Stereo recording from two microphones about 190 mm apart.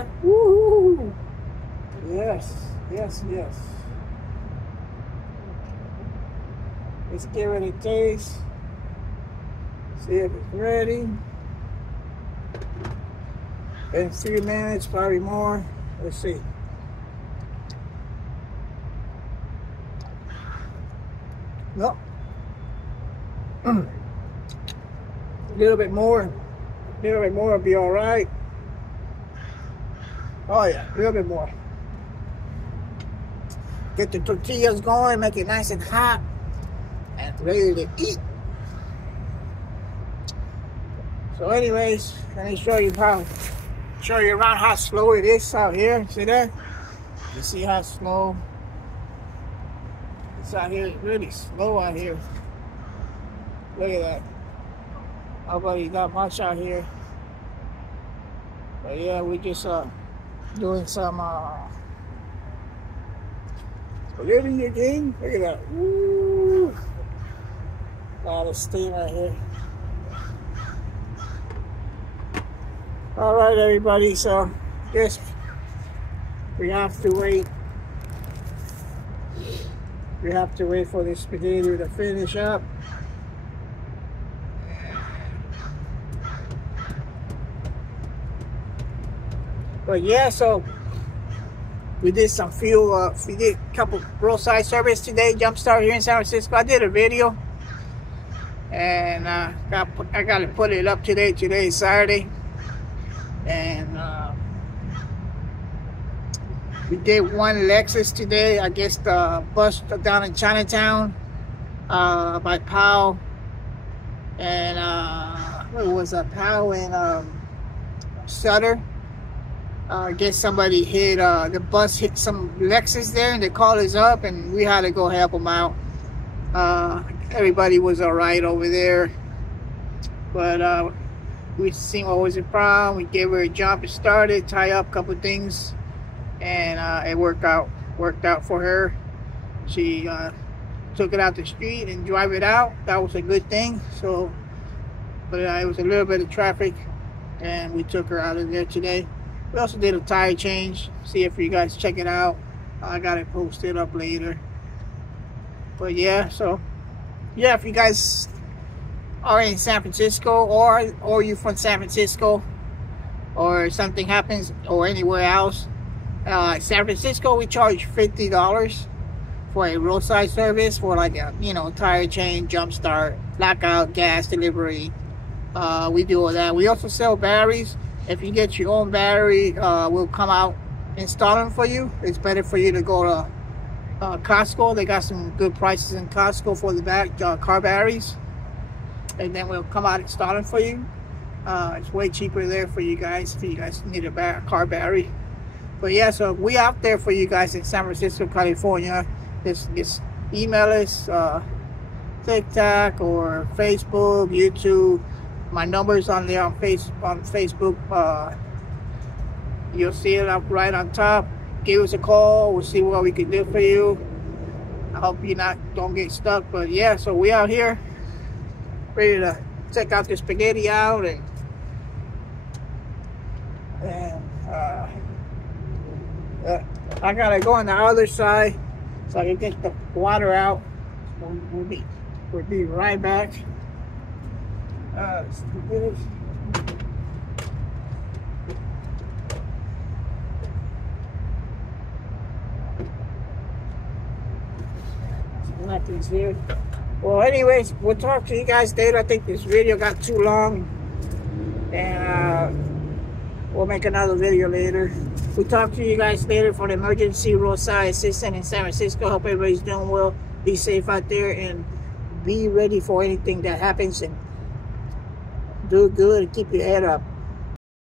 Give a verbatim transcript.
Woo! Yes, yes, yes. Let's give it a taste. See if it's ready. In a few minutes, probably more. Let's see. Nope. A little bit more. A little bit more will be all right. Oh yeah, a little bit more. Get the tortillas going, make it nice and hot, and ready to eat. So anyways, let me show you how, show you around how slow it is out here. See there? You see how slow? It's out here, it's really slow out here. Look at that. Nobody got much out here. But yeah, we just uh doing some uh spaghetti again. Look at that. Woo! A lot of steam right here. All right, everybody. So guess we have to wait. We have to wait for the spaghetti to finish up. But yeah, so we did some fuel. Uh, we did a couple roadside service today. Jumpstart here in San Francisco. I did a video, and uh, got I got to put it up today. Today is Saturday, and uh, we did one Lexus today. I guess the bus down in Chinatown uh, by Powell, and uh, what was that? Powell and um, Sutter. Uh, I guess somebody hit, uh, the bus hit some Lexus there, and they called us up, and we had to go help them out. Uh, everybody was all right over there, but uh, we seen what was the problem. We gave her a jump, it started, tie up a couple things, and uh, it worked out. Worked out for her. She uh, took it out the street and drive it out. That was a good thing. So, but uh, it was a little bit of traffic, and we took her out of there today. We also did a tire change. See if you guys check it out. I got it posted up later. But yeah, so yeah, if you guys are in San Francisco, or or you from San Francisco, or something happens, or anywhere else, uh, San Francisco, we charge fifty dollars for a roadside service for like a you know tire change, jump start, blackout, gas delivery. Uh, we do all that. We also sell batteries. If you get your own battery, uh, we'll come out install them for you. It's better for you to go to uh, Costco. They got some good prices in Costco for the back uh, car batteries, and then we'll come out and install them for you. Uh, it's way cheaper there for you guys if you guys need a ba car battery. But yeah, so we out there for you guys in San Francisco, California. Just, just email us, uh, TikTok or Facebook, YouTube. My number's on there on face on Facebook. Uh, you'll see it up right on top. Give us a call. We'll see what we can do for you. I hope you not don't get stuck. But yeah, so we out here ready to check out the spaghetti out and and uh, uh, I gotta go on the other side so I can get the water out. We'll, we'll be we'll be right back. Uh, let's do this. Nothing's here. Well, anyways, we'll talk to you guys later. I think this video got too long, and uh, we'll make another video later. We'll talk to you guys later for the emergency roadside assistant in San Francisco. Hope everybody's doing well. Be safe out there and be ready for anything that happens. And do good and keep your head up.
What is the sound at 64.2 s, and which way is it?
Speech, 35° right (ahead or behind).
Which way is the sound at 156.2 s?
5° right (ahead or behind).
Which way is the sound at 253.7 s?
10° right (ahead or behind).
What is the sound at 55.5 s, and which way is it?
Speech, 35° right (ahead or behind).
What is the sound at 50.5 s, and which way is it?
Speech, 50° right (ahead or behind).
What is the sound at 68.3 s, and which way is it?
Speech, 50° right (ahead or behind).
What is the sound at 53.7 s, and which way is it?
Speech, 35° right (ahead or behind).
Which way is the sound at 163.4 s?
5° right (ahead or behind).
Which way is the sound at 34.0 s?
20° right (ahead or behind).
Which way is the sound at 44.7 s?
25° right (ahead or behind).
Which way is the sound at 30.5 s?
10° right (ahead or behind).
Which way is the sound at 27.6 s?
5° right (ahead or behind).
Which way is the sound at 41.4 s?
25° right (ahead or behind).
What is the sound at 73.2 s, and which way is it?
Speech, 20° right (ahead or behind).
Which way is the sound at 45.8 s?
45° right (ahead or behind).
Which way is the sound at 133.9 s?
5° right (ahead or behind).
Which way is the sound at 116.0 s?
20° right (ahead or behind).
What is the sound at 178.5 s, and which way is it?
Speech, 10° right (ahead or behind).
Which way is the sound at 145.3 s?
5° right (ahead or behind).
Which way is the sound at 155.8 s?
10° right (ahead or behind).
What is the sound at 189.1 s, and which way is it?
Speech, 10° right (ahead or behind).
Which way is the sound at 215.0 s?
10° right (ahead or behind).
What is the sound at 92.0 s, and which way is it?
Speech, 20° right (ahead or behind).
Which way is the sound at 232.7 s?
20° right (ahead or behind).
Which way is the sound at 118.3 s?
15° right (ahead or behind).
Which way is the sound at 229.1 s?
5° left (ahead or behind).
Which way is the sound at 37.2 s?
20° right (ahead or behind).